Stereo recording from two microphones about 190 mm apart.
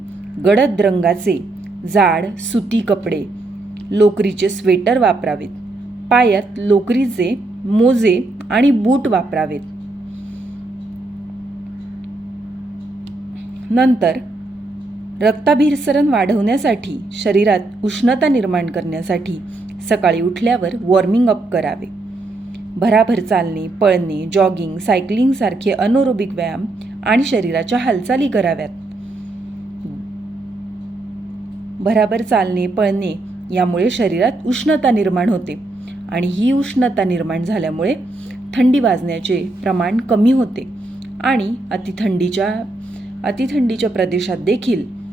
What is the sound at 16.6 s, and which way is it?
A woman's voice, 65° right (ahead or behind).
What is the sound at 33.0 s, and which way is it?
Speech, 65° right (ahead or behind).